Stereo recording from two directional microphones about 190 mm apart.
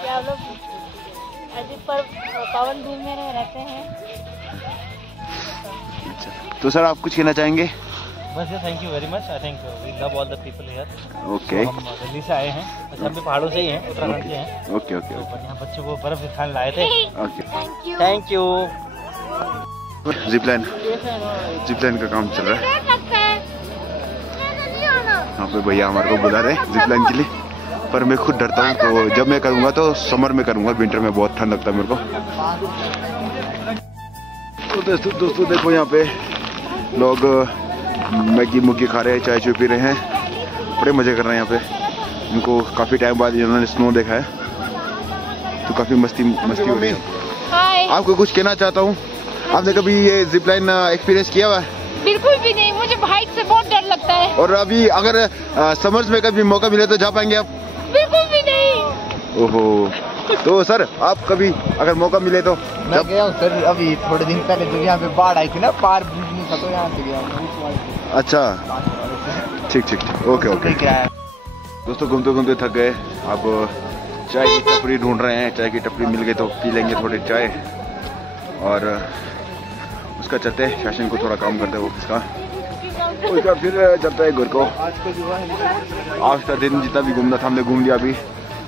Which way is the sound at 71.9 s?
5° left (ahead or behind).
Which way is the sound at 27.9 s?
5° right (ahead or behind).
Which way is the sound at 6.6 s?
10° left (ahead or behind).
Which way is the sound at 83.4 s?
10° left (ahead or behind).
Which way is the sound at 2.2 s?
45° right (ahead or behind).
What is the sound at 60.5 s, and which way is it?
Speech, 10° left (ahead or behind).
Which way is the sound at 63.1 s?
5° left (ahead or behind).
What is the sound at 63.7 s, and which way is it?
Speech, 15° left (ahead or behind).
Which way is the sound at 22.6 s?
35° left (ahead or behind).